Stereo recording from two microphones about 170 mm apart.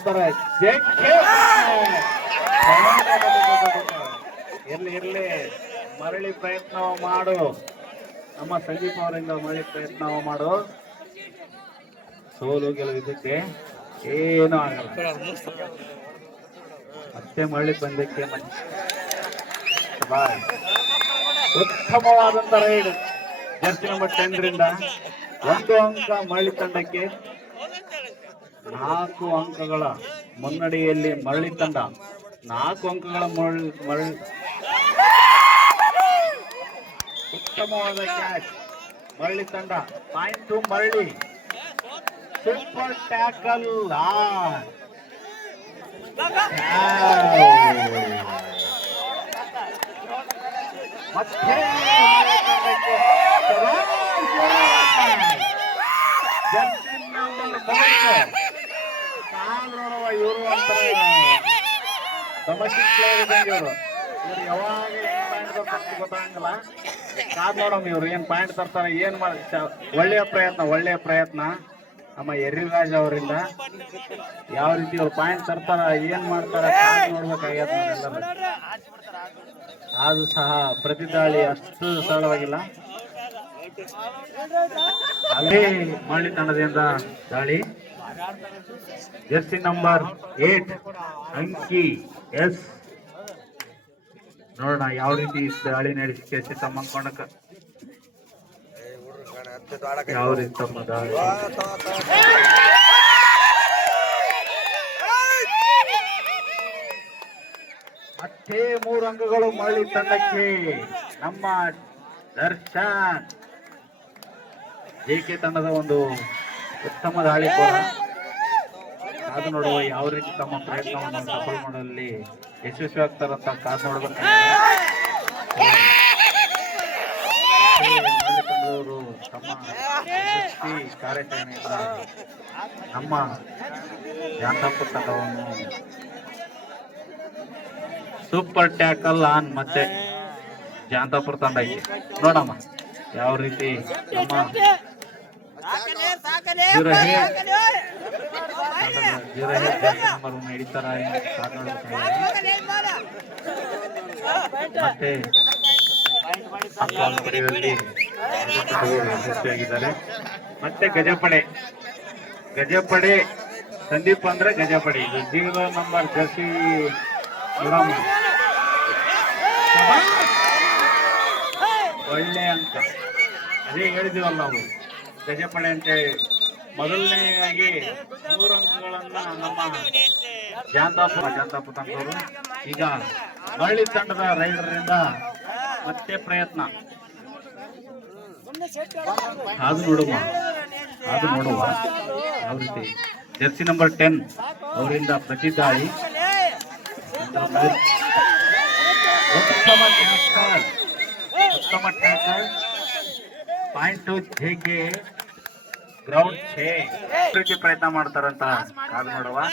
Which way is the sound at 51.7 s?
45° left (ahead or behind).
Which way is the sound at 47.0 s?
20° left (ahead or behind).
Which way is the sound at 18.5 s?
90° left.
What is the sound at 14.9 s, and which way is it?
A man's voice, 55° left (ahead or behind).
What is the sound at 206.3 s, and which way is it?
A man's voice, 35° left (ahead or behind).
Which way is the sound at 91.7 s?
15° right (ahead or behind).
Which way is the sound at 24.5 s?
40° left (ahead or behind).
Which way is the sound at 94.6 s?
20° right (ahead or behind).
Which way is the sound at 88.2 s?
10° left (ahead or behind).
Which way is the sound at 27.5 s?
35° left (ahead or behind).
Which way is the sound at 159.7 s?
25° left (ahead or behind).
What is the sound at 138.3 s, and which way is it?
A man's voice, centre (ahead or behind).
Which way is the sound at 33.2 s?
Centre (ahead or behind).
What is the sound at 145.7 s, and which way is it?
Speech, 20° left (ahead or behind).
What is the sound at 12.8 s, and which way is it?
A man's voice, 30° left (ahead or behind).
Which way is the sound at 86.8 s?
25° left (ahead or behind).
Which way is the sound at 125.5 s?
55° left (ahead or behind).